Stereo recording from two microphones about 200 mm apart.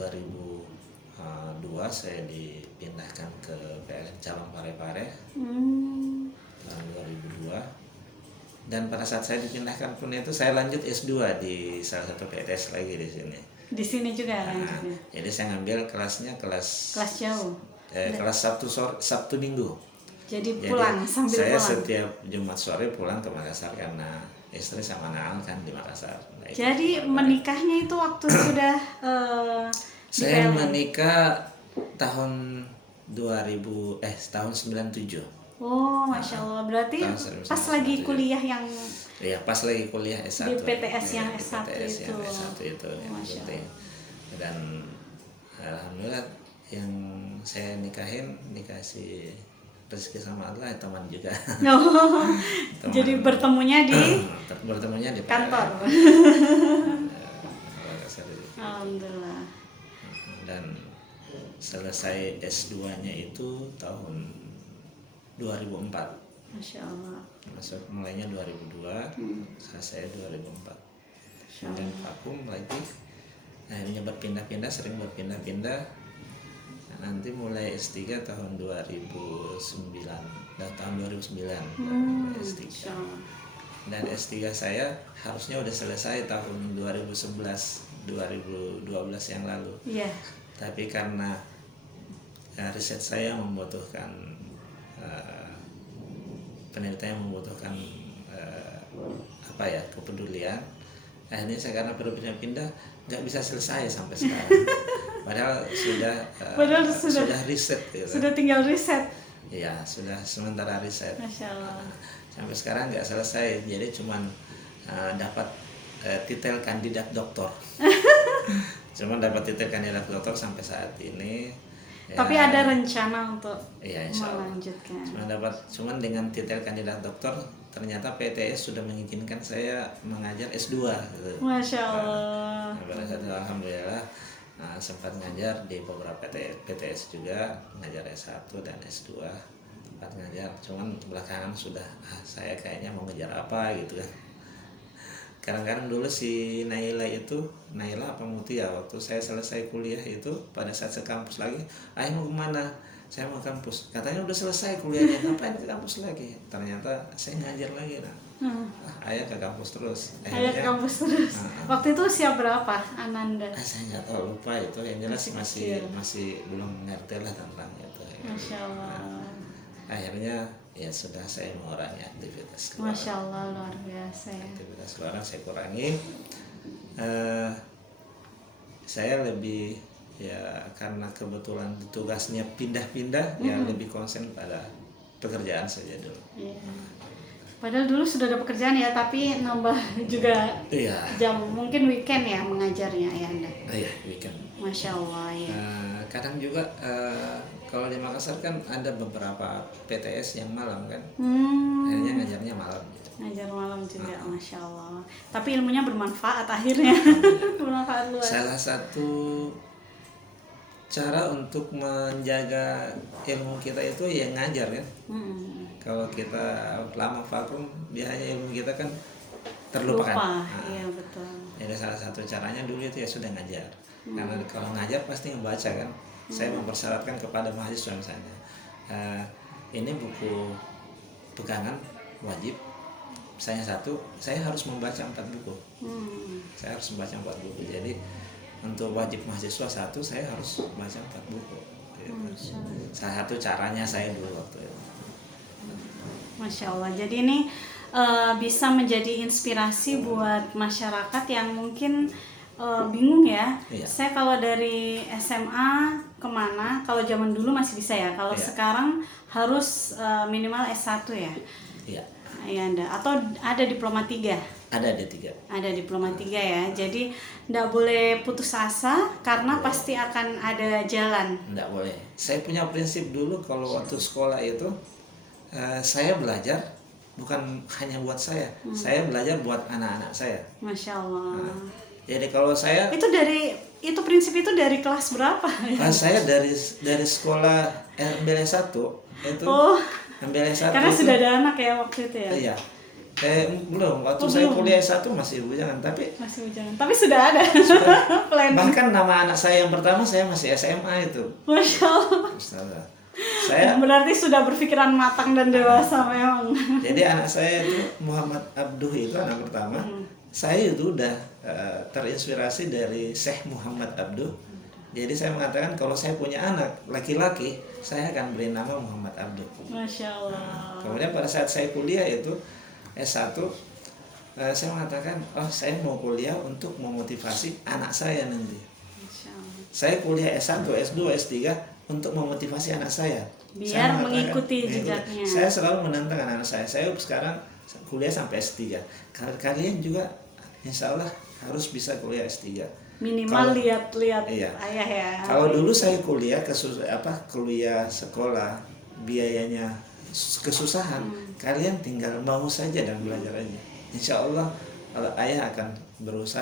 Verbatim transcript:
dua ribu dua saya dipindahkan ke P L N cabang Parepare hmm. tahun dua ribu dua, dan pada saat saya dipindahkan pun itu saya lanjut S dua di salah satu P T S lagi di sini. Di sini juga nah, lanjutnya. Jadi saya ngambil kelasnya kelas kelas jauh. Eh, kelas Sabtu sore, Sabtu Minggu. Jadi pulang Jadi, sambil saya pulang. Saya setiap Jumat sore pulang ke Makassar karena istri sama anak kan di Makassar. Nah, jadi itu, menikahnya itu waktu sudah uh, saya menikah tahun dua ribu eh tahun sembilan puluh tujuh. Oh, Masya Allah. Berarti pas lagi kuliah yang Iya, pas lagi kuliah S satu. Di P T S ya, yang S satu itu. Yang S satu itu oh, yang penting. Dan alhamdulillah yang saya nikahin dikasih rezeki sama Allah, teman juga. Oh, teman. Jadi bertemunya di bertemunya di kantor. Alhamdulillah. Dan selesai S dua-nya itu tahun dua ribu empat. Masya Allah. Masuk mulainya dua ribu dua, hmm. selesai dua ribu empat. Kemudian vakum lagi. Akhirnya berpindah-pindah, sering berpindah-pindah. Nah, nanti mulai S tiga tahun dua ribu sembilan, dan tahun dua ribu sembilan hmm. S tiga. Dan S tiga saya harusnya udah selesai tahun dua ribu sebelas, dua ribu dua belas yang lalu. Iya. Yeah. Tapi karena ya, riset saya membutuhkan uh, penelitian membutuhkan uh, apa ya kepedulian, akhirnya saya karena berpindah-pindah nggak bisa selesai sampai sekarang. Padahal sudah uh, Padahal sudah, sudah riset gitu. Sudah tinggal riset. Iya, sudah sementara riset. Masya Allah. Uh, sampai sekarang nggak selesai, jadi cuman uh, dapat uh, titel kandidat doktor. Cuman dapat titel kandidat doktor sampai saat ini. Ya, tapi ada rencana untuk ya, melanjutkan. Cuma dapat, cuman dengan titel kandidat doktor ternyata P T S sudah mengizinkan saya mengajar S dua. Gitu. Masya Allah. Nah, pada saat itu alhamdulillah nah, sempat ngajar di beberapa P T S juga, ngajar S satu dan S dua, sempat ngajar. Cuman belakangan sudah ah, saya kayaknya mau ngejar apa gitu kan. Kadang-kadang dulu si Naila itu, Naila apa Mutia, waktu saya selesai kuliah itu, pada saat saya kampus lagi, ayah mau kemana? Saya mau kampus. Katanya udah selesai kuliahnya, ngapain ke kampus lagi? Ternyata saya ngajar lagi. Nah. Hmm. Ah, ayah ke kampus terus. Ayah ke kampus terus. Nah, waktu itu usia berapa, Ananda? Ah, saya nggak tahu, lupa itu. Yang jelas masih masih, masih belum ngerti lah tentang itu. Masya Allah. Nah, akhirnya ya sudah saya mengurangi aktivitas keluarga. Masya Allah, luar biasa ya. Aktivitas keluarga saya kurangi. Uh, saya lebih ya karena kebetulan tugasnya pindah-pindah, mm-hmm. ya lebih konsen pada pekerjaan saja dulu. Iya. Padahal dulu sudah ada pekerjaan ya, tapi nambah juga iya. jam, mungkin weekend ya mengajarnya ya Anda? Iya, weekend. Masya Allah ya. Uh, kadang juga uh, kalau di Makassar kan ada beberapa P T S yang malam kan, hmm. akhirnya ngajarnya malam. Gitu. Ngajar malam juga, uh. Masya Allah. Tapi ilmunya bermanfaat akhirnya, bermanfaat luas. Salah satu cara untuk menjaga ilmu kita itu ya ngajar kan. Hmm. Kalau kita lama vakum, biasanya ilmu kita kan terlupakan. Lupa, nah, iya betul. Jadi salah satu caranya dulu itu ya sudah ngajar. Hmm. Karena kalau ngajar pasti ngebaca kan. Hmm. Saya mempersyaratkan kepada mahasiswa misalnya, uh, ini buku pegangan wajib. Misalnya satu, saya harus membaca empat buku. Hmm. Saya harus membaca empat buku. Jadi untuk wajib mahasiswa satu, saya harus baca empat buku. Gitu. Salah satu caranya saya dulu waktu itu. Masya Allah. Jadi ini uh, bisa menjadi inspirasi buat masyarakat yang mungkin uh, bingung ya. Iya. Saya kalau dari S M A kemana? Kalau zaman dulu masih bisa ya. Kalau iya. sekarang harus uh, minimal S satu ya. Iya. Ya Anda. Atau ada diploma tiga? Ada D tiga. Ada diploma tiga ya. Jadi enggak boleh putus asa karena boleh. Pasti akan ada jalan. Enggak boleh. Saya punya prinsip dulu kalau waktu sekolah itu uh, saya belajar bukan hanya buat saya. Hmm. Saya belajar buat anak-anak saya. Masya Allah. Nah, jadi kalau saya itu dari itu prinsip itu dari kelas berapa? Nah, saya dari dari sekolah M B L satu itu. Oh. M B L satu. Karena itu, sudah ada anak ya waktu itu ya. Iya. Eh belum, waktu oh, saya belum. Kuliah S satu masih bujangan, tapi masih bujangan. Tapi sudah ada. Sudah. Bahkan nama anak saya yang pertama saya masih S M A itu. Masya Allah. Ustazah. Saya berarti sudah berpikiran matang dan dewasa nah, memang. Jadi anak saya itu Muhammad Abduh itu anak pertama. Hmm. Saya itu udah uh, terinspirasi dari Syekh Muhammad Abduh. Jadi saya mengatakan kalau saya punya anak laki-laki, saya akan beri nama Muhammad Abduh. Masya Allah. Nah, kemudian pada saat saya kuliah itu S satu, uh, saya mengatakan, oh saya mau kuliah untuk memotivasi anak saya nanti. Saya kuliah S satu, S dua, S tiga untuk memotivasi anak saya. Biar saya mengikuti jejaknya. Saya selalu menantang anak saya. Saya sekarang kuliah sampai S tiga. Kalian juga insya Allah harus bisa kuliah S tiga. Minimal lihat-lihat iya. ayah ya. Kalau dulu saya kuliah kesus apa kuliah sekolah biayanya kesusahan, hmm. kalian tinggal mau saja dan belajar aja. Insya Allah ayah akan berusaha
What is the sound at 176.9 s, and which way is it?
Speech, 50° left (ahead or behind).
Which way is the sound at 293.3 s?
50° left (ahead or behind).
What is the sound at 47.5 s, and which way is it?
Speech, 50° left (ahead or behind).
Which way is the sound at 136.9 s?
50° left (ahead or behind).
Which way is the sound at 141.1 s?
45° left (ahead or behind).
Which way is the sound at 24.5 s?
50° left (ahead or behind).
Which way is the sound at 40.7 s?
5° left (ahead or behind).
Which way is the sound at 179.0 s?
50° left (ahead or behind).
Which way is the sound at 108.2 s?
5° left (ahead or behind).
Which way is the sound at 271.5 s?
50° left (ahead or behind).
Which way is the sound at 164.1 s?
50° left (ahead or behind).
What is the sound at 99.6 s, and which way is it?
Speech, 50° left (ahead or behind).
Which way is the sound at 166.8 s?
45° left (ahead or behind).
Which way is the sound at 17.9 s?
50° left (ahead or behind).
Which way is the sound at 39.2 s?
50° left (ahead or behind).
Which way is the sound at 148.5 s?
45° left (ahead or behind).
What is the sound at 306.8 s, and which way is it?
Speech, 50° left (ahead or behind).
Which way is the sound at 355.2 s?
50° left (ahead or behind).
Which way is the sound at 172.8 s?
5° left (ahead or behind).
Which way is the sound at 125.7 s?
50° left (ahead or behind).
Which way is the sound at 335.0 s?
45° left (ahead or behind).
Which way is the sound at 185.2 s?
50° left (ahead or behind).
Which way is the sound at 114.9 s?
50° left (ahead or behind).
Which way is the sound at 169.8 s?
50° left (ahead or behind).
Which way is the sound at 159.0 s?
50° left (ahead or behind).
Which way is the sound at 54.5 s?
50° left (ahead or behind).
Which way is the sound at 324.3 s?
45° left (ahead or behind).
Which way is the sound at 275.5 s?
45° left (ahead or behind).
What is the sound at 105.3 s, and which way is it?
Speech, 50° left (ahead or behind).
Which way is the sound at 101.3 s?
45° left (ahead or behind).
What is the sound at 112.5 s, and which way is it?
Speech, 50° left (ahead or behind).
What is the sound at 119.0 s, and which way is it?
Speech, 50° left (ahead or behind).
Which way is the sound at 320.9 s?
45° left (ahead or behind).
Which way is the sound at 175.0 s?
50° left (ahead or behind).